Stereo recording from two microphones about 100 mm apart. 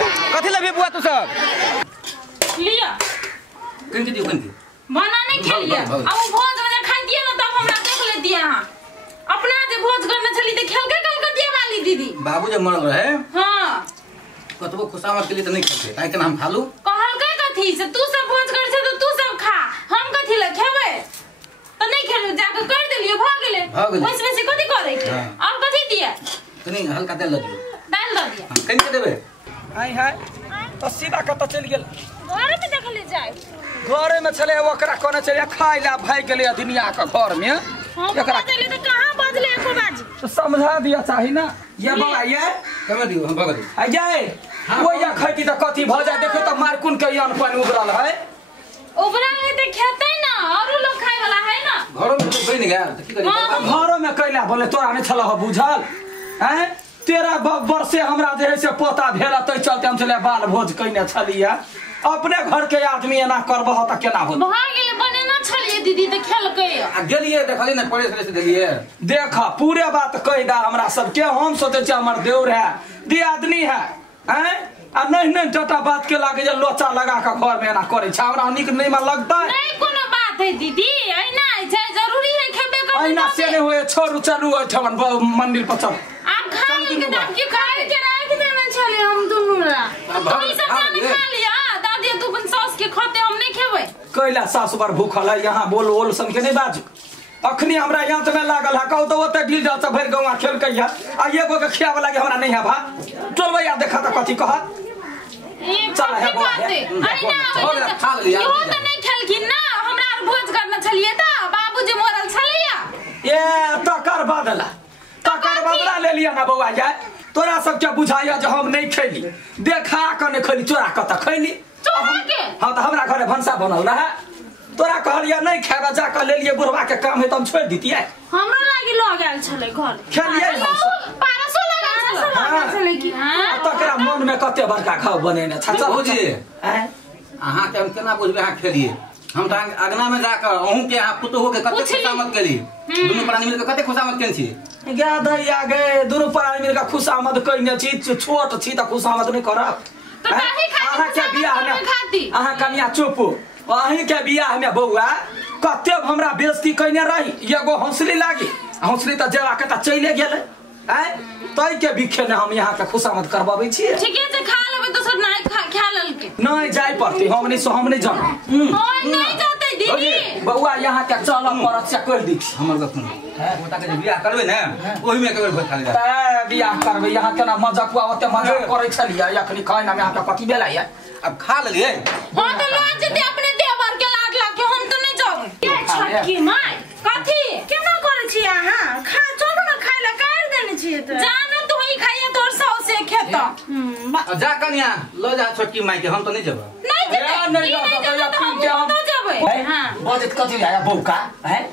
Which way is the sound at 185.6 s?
15° right (ahead or behind).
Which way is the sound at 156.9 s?
10° right (ahead or behind).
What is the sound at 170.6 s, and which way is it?
Speech, 15° left (ahead or behind).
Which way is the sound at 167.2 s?
Centre (ahead or behind).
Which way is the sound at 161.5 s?
5° right (ahead or behind).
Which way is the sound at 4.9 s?
5° right (ahead or behind).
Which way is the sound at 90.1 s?
10° left (ahead or behind).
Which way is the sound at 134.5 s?
5° right (ahead or behind).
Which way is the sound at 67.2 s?
15° left (ahead or behind).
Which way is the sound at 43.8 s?
15° right (ahead or behind).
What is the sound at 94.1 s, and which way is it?
A man's voice, 5° right (ahead or behind).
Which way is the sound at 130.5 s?
10° left (ahead or behind).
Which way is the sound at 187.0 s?
15° right (ahead or behind).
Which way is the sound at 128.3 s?
20° right (ahead or behind).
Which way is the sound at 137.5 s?
15° left (ahead or behind).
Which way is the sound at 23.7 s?
5° left (ahead or behind).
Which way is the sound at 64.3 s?
5° left (ahead or behind).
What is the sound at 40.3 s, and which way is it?
A man's voice, 20° right (ahead or behind).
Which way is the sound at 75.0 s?
5° right (ahead or behind).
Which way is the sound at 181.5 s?
Centre (ahead or behind).